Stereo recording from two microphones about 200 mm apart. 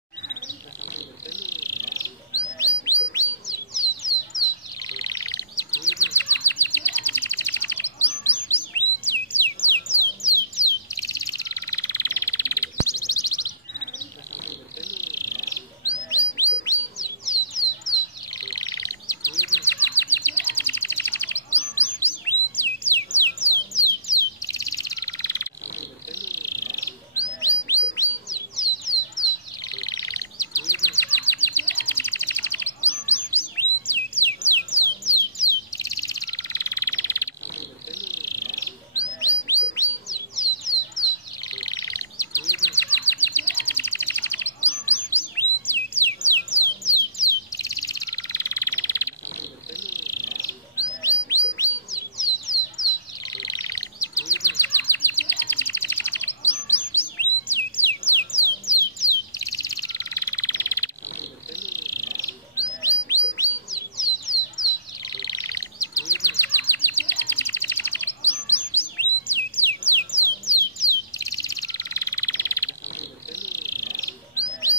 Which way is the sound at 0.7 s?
15° left (ahead or behind).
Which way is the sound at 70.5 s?
15° left (ahead or behind).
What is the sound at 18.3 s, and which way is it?
Bird, 20° left (ahead or behind).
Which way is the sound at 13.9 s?
10° left (ahead or behind).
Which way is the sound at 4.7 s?
20° left (ahead or behind).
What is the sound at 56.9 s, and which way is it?
Music, 10° left (ahead or behind).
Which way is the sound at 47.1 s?
15° left (ahead or behind).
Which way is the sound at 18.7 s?
15° left (ahead or behind).